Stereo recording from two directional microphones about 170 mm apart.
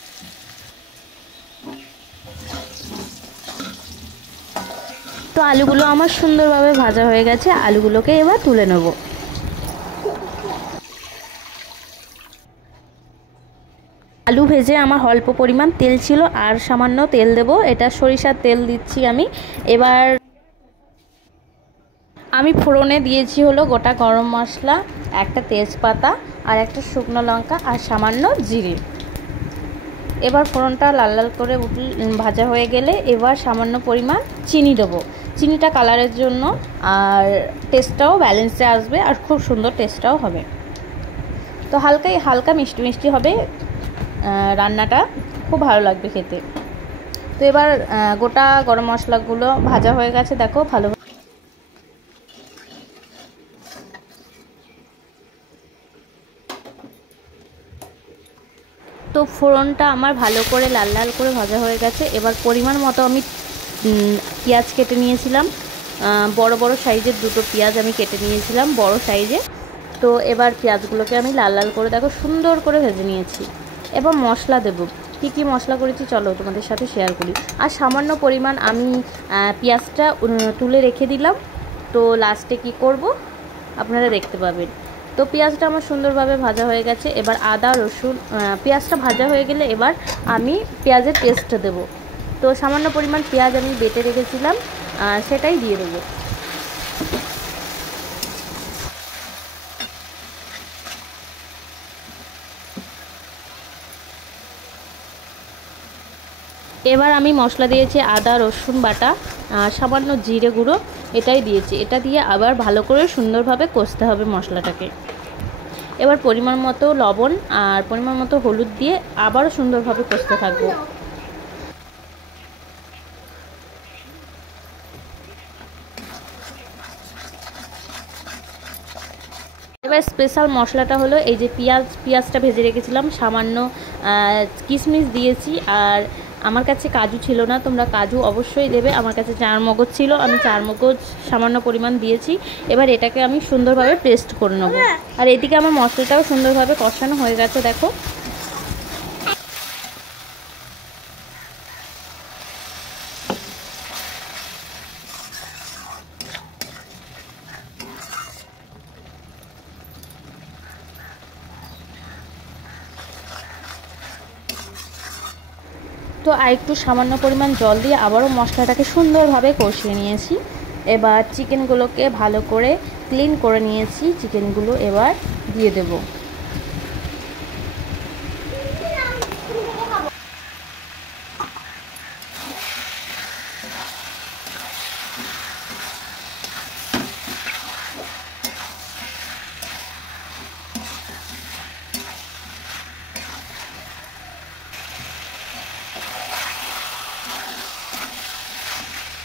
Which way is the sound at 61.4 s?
35° right (ahead or behind).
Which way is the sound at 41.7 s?
25° right (ahead or behind).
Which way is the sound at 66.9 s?
30° right (ahead or behind).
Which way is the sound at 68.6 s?
35° right (ahead or behind).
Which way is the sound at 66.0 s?
30° right (ahead or behind).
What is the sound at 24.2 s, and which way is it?
A woman's voice, 25° right (ahead or behind).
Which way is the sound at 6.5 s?
55° right (ahead or behind).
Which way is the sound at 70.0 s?
20° right (ahead or behind).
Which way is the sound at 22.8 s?
45° right (ahead or behind).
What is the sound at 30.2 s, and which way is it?
A woman's voice, 15° right (ahead or behind).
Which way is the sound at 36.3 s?
20° right (ahead or behind).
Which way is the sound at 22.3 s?
55° right (ahead or behind).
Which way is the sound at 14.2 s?
65° right (ahead or behind).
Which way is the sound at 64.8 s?
45° right (ahead or behind).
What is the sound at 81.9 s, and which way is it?
Speech, 15° right (ahead or behind).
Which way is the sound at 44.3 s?
25° right (ahead or behind).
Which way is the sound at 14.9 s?
50° right (ahead or behind).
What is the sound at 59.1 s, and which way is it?
Speech, 35° right (ahead or behind).